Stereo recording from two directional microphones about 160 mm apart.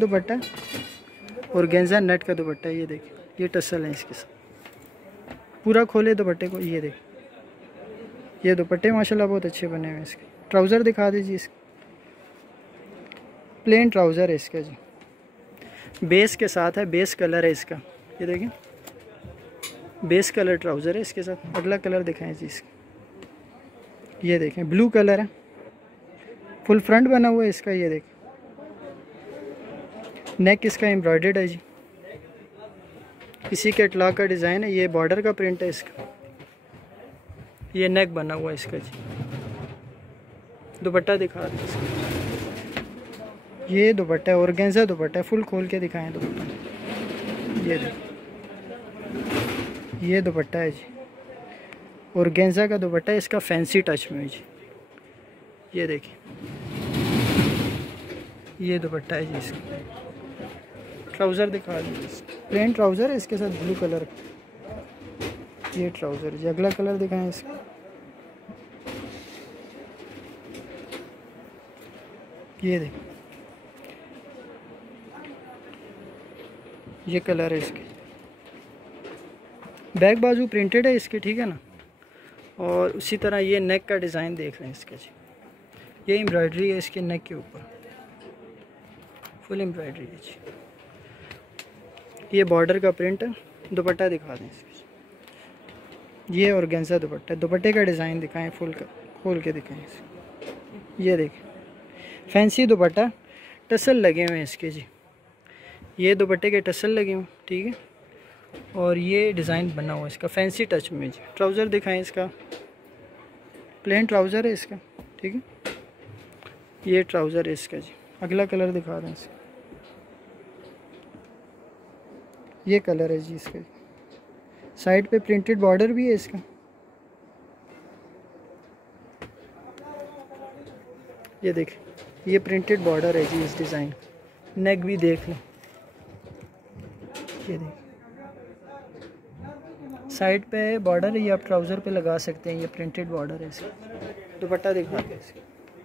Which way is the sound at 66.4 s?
15° right (ahead or behind).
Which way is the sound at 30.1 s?
15° right (ahead or behind).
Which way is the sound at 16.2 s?
10° right (ahead or behind).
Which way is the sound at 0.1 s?
10° right (ahead or behind).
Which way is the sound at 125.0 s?
Centre (ahead or behind).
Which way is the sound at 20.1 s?
10° right (ahead or behind).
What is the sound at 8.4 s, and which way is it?
A man's voice, 15° right (ahead or behind).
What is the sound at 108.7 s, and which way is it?
Speech, 5° right (ahead or behind).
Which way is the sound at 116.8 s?
10° right (ahead or behind).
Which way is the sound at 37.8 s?
10° right (ahead or behind).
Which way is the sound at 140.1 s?
15° right (ahead or behind).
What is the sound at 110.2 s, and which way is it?
Speech, centre (ahead or behind).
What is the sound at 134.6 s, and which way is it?
Speech, 10° right (ahead or behind).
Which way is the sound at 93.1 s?
15° right (ahead or behind).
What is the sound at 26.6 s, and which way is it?
A man's voice, 10° right (ahead or behind).